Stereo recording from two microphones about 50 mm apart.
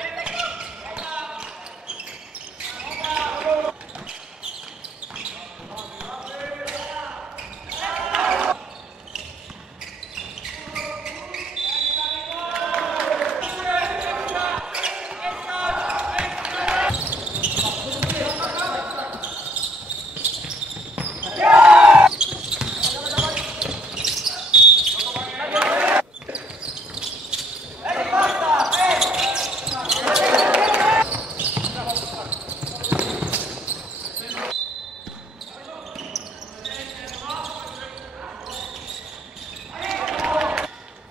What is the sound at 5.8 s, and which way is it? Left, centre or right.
Basketball bounce, centre.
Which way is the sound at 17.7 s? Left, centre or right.
Right.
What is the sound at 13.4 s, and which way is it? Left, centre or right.
Basketball bounce, right.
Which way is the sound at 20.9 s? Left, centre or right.
Right.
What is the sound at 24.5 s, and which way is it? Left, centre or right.
Basketball bounce, centre.